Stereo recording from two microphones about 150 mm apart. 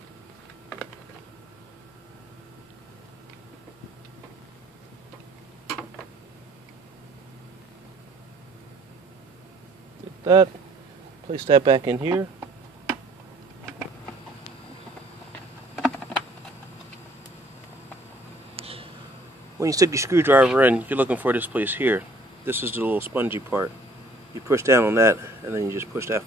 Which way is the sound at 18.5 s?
40° right (ahead or behind).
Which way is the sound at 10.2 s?
30° right (ahead or behind).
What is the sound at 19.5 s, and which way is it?
Speech, 20° right (ahead or behind).